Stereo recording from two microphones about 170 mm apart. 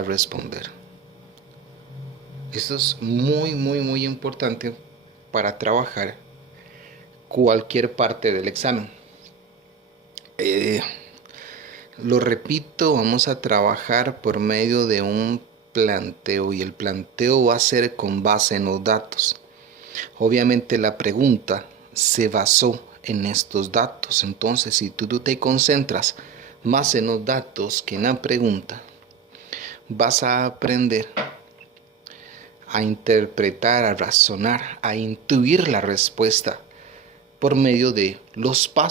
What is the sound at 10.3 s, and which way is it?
Speech, 50° right (ahead or behind).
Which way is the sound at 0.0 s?
55° right (ahead or behind).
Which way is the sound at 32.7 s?
45° right (ahead or behind).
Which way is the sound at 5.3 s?
45° right (ahead or behind).